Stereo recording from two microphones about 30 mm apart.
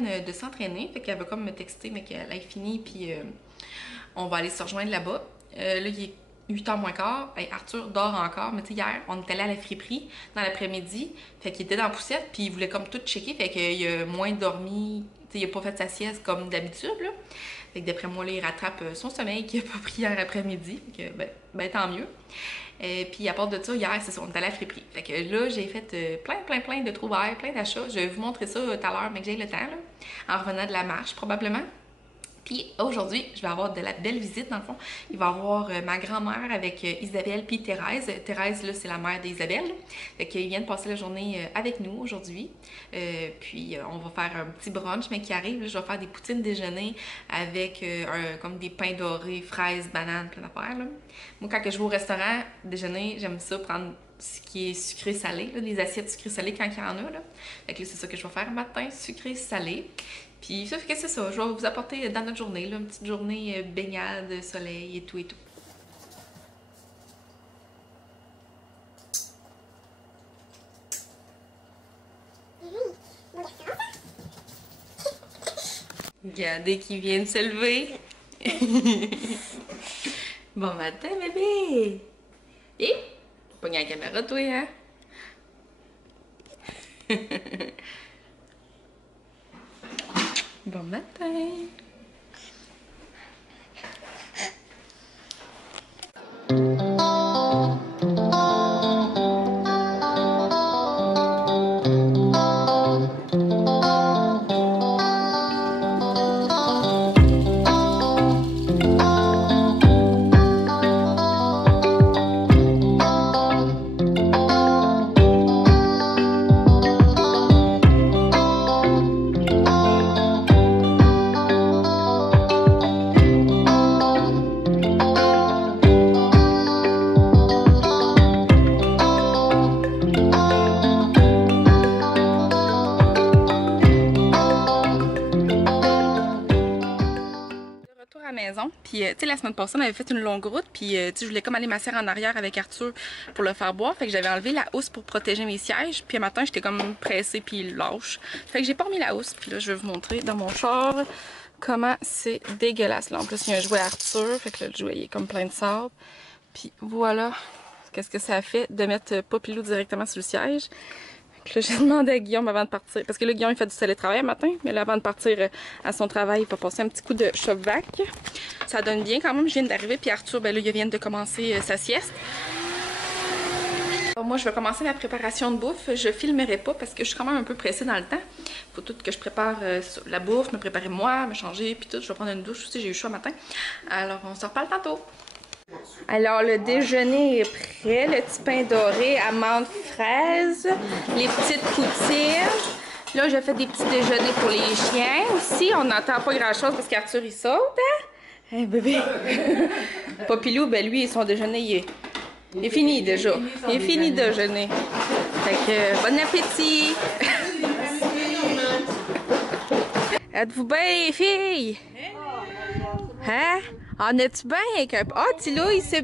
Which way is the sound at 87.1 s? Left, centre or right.
Centre.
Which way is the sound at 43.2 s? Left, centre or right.
Centre.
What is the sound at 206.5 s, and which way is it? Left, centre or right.
Speech, centre.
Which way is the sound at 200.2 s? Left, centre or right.
Centre.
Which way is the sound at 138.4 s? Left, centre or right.
Centre.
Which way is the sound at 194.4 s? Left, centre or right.
Centre.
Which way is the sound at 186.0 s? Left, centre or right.
Centre.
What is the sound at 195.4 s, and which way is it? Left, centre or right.
Speech, centre.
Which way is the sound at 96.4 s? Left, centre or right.
Centre.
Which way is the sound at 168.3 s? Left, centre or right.
Centre.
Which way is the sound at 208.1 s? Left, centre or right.
Centre.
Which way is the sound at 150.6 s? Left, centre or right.
Centre.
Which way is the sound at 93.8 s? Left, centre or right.
Centre.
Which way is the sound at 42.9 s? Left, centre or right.
Centre.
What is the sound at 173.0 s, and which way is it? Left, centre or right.
Vacuum cleaner, right.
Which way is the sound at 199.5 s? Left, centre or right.
Right.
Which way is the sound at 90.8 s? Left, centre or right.
Centre.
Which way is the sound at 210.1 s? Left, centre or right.
Centre.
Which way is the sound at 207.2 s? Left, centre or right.
Centre.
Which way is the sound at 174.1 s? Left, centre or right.
Centre.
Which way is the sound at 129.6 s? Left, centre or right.
Centre.